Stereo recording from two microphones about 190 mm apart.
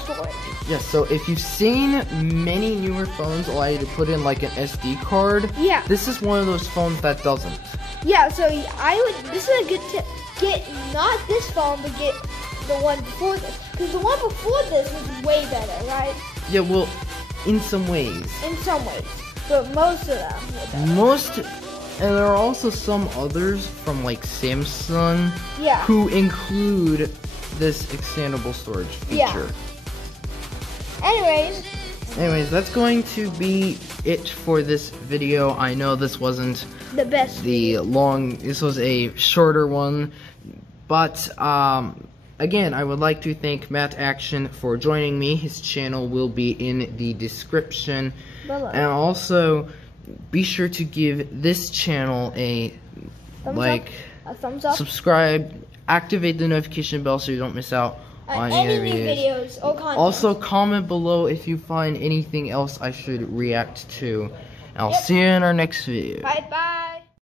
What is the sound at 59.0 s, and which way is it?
A woman's voice, 25° right (ahead or behind).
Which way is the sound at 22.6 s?
15° right (ahead or behind).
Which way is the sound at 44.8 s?
10° right (ahead or behind).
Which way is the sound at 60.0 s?
10° right (ahead or behind).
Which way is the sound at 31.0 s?
15° right (ahead or behind).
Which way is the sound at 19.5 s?
20° right (ahead or behind).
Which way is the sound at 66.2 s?
20° right (ahead or behind).